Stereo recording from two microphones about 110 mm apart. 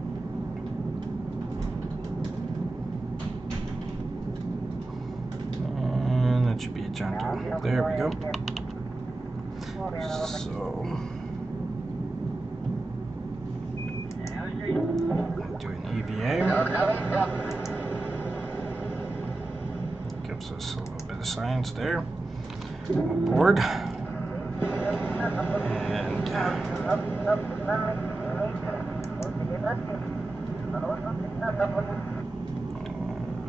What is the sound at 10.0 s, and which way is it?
Speech, 5° left (ahead or behind).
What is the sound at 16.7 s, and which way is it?
Vehicle, 15° left (ahead or behind).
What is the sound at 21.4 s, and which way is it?
Speech, centre (ahead or behind).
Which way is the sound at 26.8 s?
15° left (ahead or behind).